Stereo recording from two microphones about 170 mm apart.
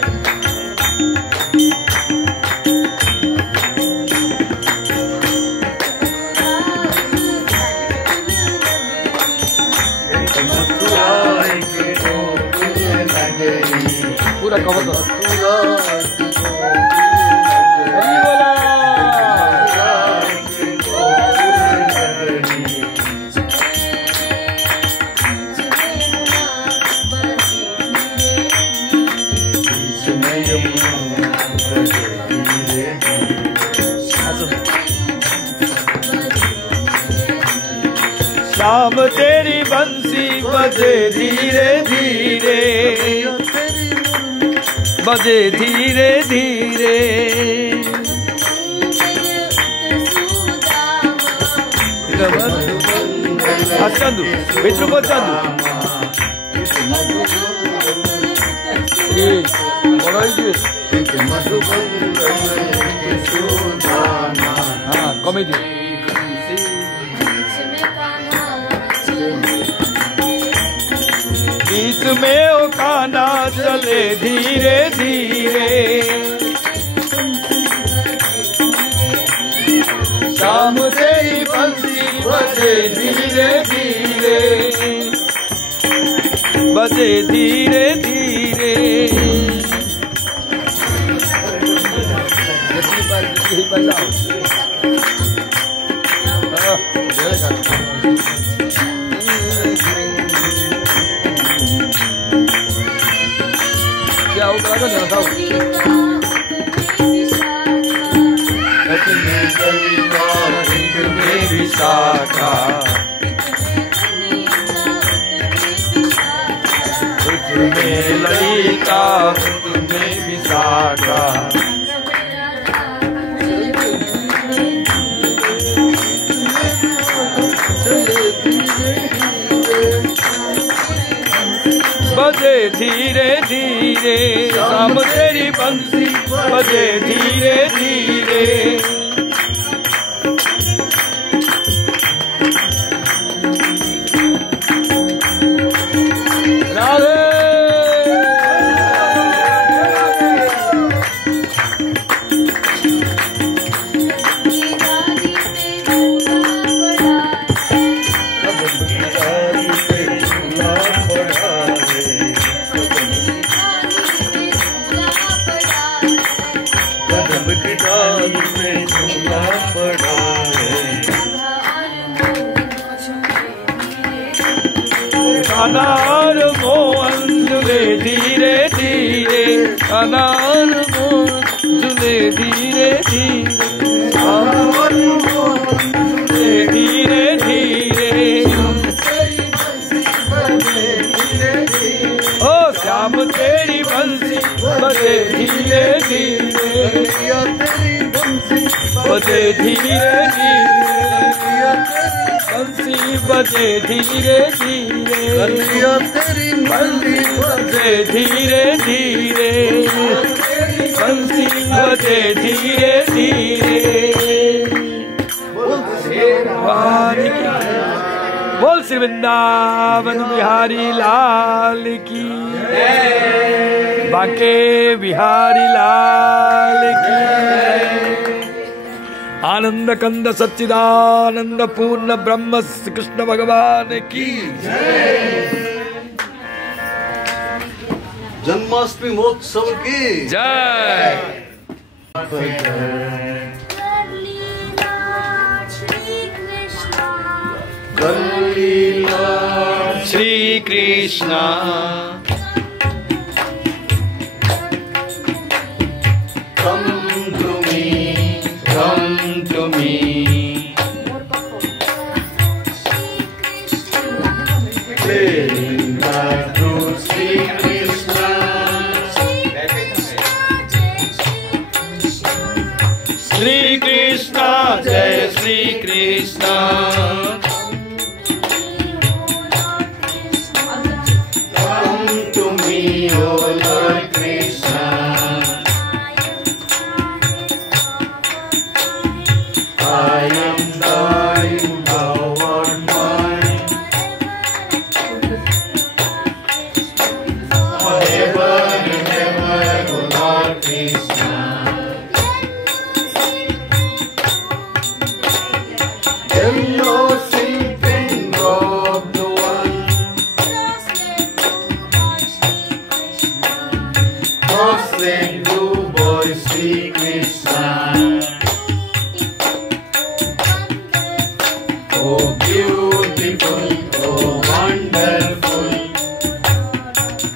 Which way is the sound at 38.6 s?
Centre (ahead or behind).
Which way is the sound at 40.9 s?
Centre (ahead or behind).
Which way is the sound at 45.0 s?
5° right (ahead or behind).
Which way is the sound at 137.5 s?
5° right (ahead or behind).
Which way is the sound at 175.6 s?
10° right (ahead or behind).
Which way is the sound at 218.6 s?
10° right (ahead or behind).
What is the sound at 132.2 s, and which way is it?
Music, 5° right (ahead or behind).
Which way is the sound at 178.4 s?
10° right (ahead or behind).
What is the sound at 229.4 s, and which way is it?
Music, 5° right (ahead or behind).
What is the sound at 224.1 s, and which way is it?
Music, 10° right (ahead or behind).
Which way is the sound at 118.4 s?
5° right (ahead or behind).